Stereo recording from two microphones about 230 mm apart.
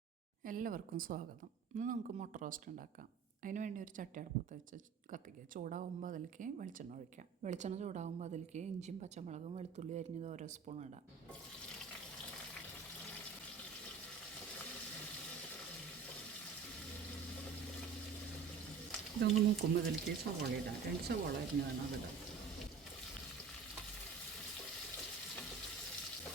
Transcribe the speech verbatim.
എല്ലാവർക്കും സ്വാഗതം. ഇന്ന് നമുക്ക് മുട്ട റോസ്റ്റ് ഉണ്ടാക്കാം. അതിന് വേണ്ടി ഒരു ചട്ടി അടുപ്പത്ത് വെച്ച് കത്തിക്കുക. ചൂടാവുമ്പോൾ അതിലേക്ക് വെളിച്ചെണ്ണ ഒഴിക്കാം. വെളിച്ചെണ്ണ ചൂടാവുമ്പോൾ അതിലേക്ക് ഇഞ്ചിയും പച്ചമുളകും വെളുത്തുള്ളി അരിഞ്ഞത് ഓരോ സ്പൂൺ ഇടാം. ഇതൊന്ന് മൂക്കുമ്പോൾ ഇതിലേക്ക് സവാള ഇടാം. രണ്ട് സവാള അരിഞ്ഞതാണ് അതിടാം.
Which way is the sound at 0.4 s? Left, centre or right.
Right.